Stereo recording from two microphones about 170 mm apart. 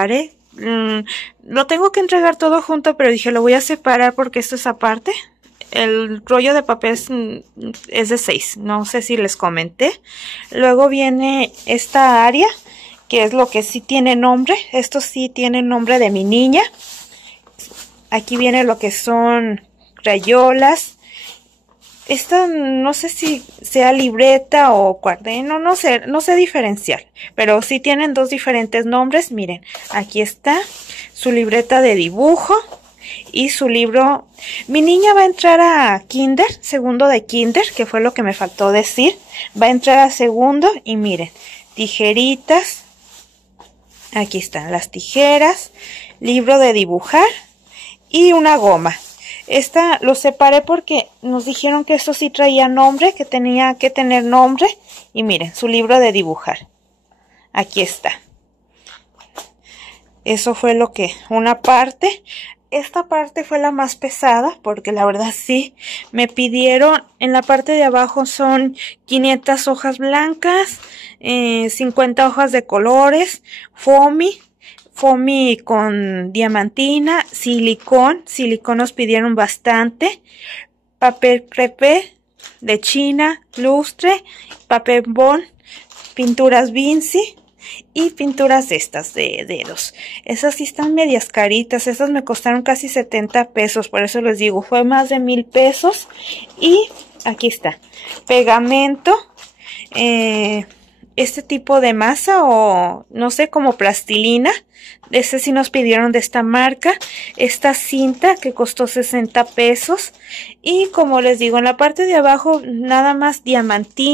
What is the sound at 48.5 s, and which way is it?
Speech, 15° right (ahead or behind).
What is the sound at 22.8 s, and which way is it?
Speech, 10° left (ahead or behind).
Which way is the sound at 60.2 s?
Centre (ahead or behind).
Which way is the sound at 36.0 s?
20° left (ahead or behind).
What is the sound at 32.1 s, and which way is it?
Speech, 15° right (ahead or behind).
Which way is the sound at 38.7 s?
15° left (ahead or behind).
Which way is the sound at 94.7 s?
25° left (ahead or behind).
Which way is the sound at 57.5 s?
10° left (ahead or behind).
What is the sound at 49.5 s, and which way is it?
Speech, centre (ahead or behind).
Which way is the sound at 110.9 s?
15° right (ahead or behind).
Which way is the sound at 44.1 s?
Centre (ahead or behind).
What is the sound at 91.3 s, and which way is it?
Speech, centre (ahead or behind).